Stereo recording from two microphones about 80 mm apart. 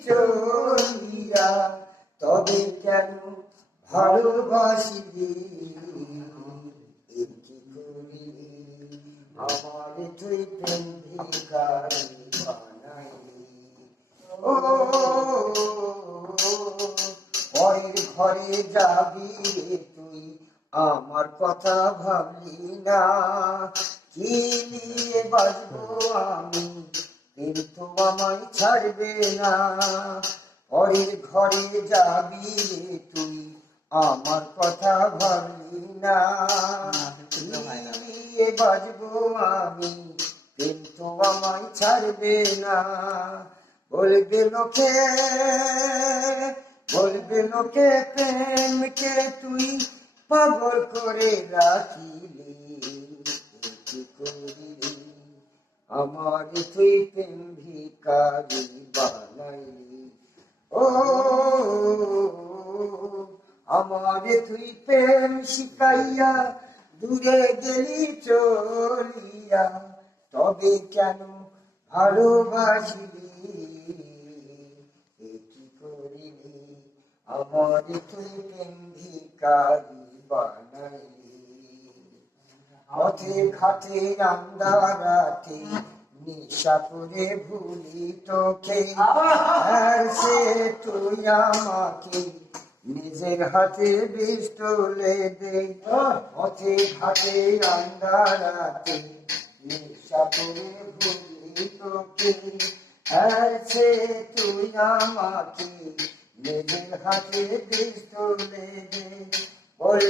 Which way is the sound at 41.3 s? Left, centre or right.
Left.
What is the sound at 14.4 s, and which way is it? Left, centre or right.
Speech, left.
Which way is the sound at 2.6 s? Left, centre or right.
Right.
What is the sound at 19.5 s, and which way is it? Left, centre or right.
Speech, left.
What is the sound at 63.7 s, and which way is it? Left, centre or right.
Music, left.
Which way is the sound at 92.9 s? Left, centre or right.
Left.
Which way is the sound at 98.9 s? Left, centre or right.
Left.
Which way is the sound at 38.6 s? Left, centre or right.
Left.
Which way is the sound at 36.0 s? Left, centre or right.
Left.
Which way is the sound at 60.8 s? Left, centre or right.
Left.